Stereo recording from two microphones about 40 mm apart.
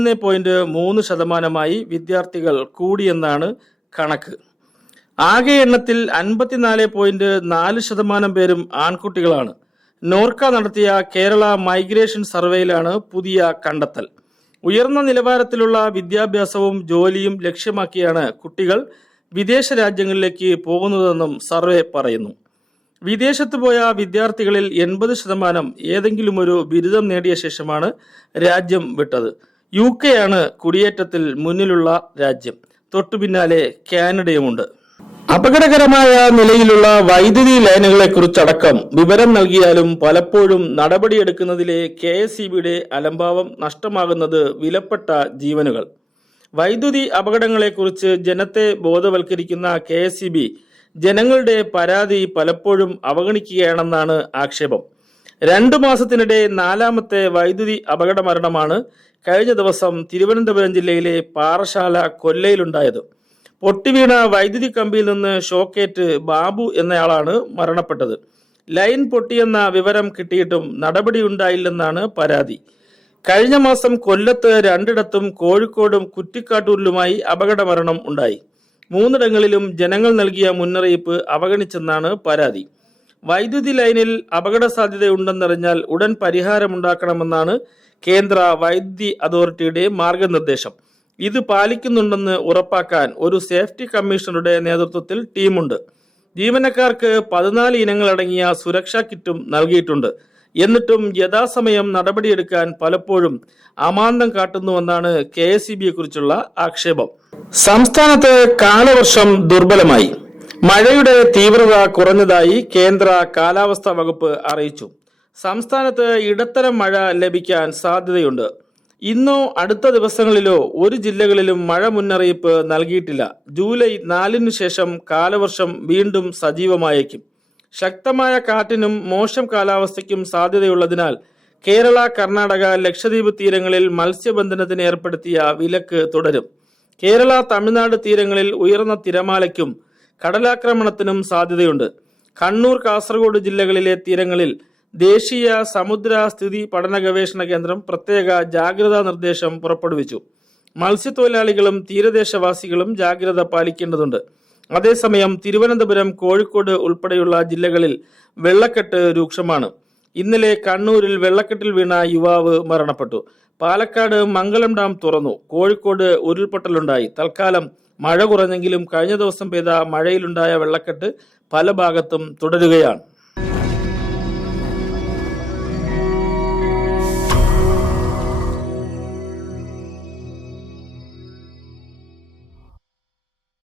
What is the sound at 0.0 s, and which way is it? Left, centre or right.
A man's voice, centre.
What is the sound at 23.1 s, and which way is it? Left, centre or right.
A man's voice, centre.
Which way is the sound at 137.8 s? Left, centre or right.
Centre.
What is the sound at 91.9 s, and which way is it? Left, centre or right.
A man's voice, centre.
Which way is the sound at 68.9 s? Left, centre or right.
Centre.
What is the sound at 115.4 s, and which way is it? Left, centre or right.
A man's voice, centre.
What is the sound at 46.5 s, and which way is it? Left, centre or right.
A man's voice, centre.